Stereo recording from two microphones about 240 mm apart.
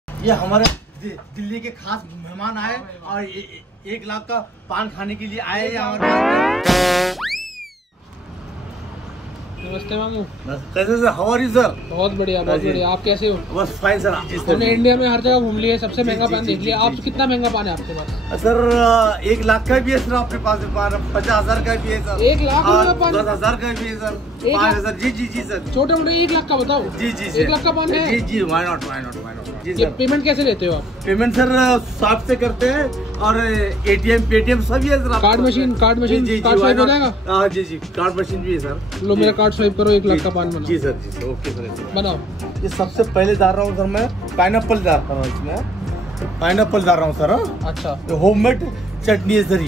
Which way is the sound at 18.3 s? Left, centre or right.
Centre.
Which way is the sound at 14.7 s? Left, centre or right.
Left.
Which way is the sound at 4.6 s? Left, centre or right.
Centre.